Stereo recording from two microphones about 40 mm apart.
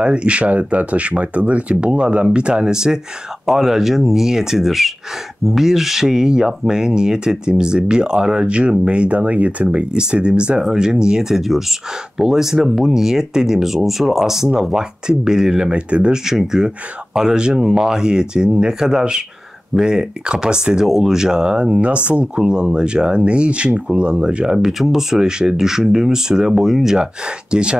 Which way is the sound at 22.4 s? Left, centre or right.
Centre.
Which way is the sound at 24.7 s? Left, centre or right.
Centre.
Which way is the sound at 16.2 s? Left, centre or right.
Centre.